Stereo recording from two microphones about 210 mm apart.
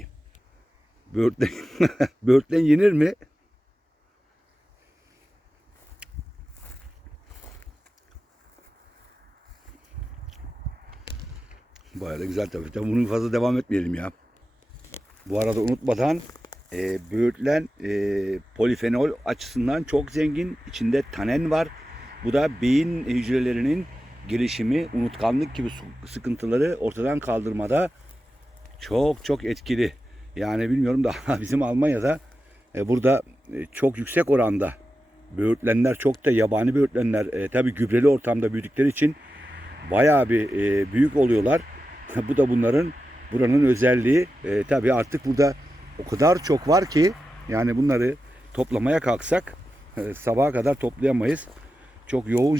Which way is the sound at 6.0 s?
5° right (ahead or behind).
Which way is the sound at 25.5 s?
20° right (ahead or behind).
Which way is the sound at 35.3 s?
5° right (ahead or behind).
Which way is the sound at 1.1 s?
Centre (ahead or behind).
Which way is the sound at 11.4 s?
Centre (ahead or behind).